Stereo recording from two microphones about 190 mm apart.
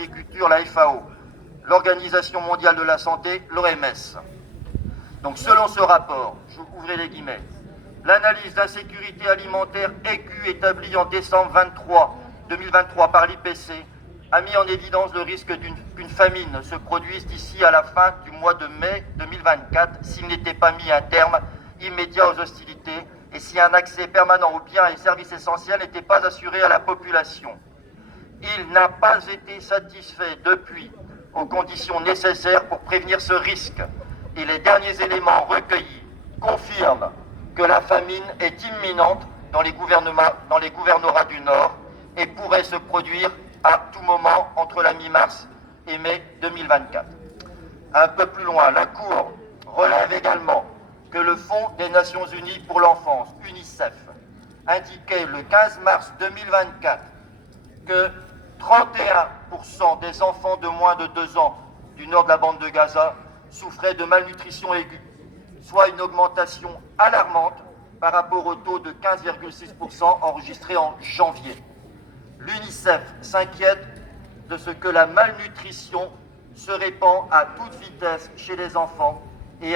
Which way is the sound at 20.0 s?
20° left (ahead or behind).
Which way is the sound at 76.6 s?
20° left (ahead or behind).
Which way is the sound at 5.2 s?
20° left (ahead or behind).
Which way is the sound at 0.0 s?
20° left (ahead or behind).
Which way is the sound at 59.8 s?
20° left (ahead or behind).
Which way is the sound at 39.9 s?
20° left (ahead or behind).